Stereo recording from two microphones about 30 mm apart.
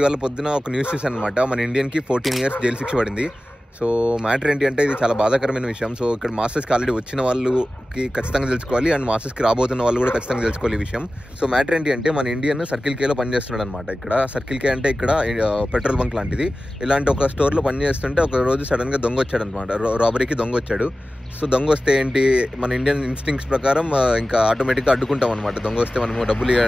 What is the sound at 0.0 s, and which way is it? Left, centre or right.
Speech, right.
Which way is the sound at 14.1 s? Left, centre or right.
Right.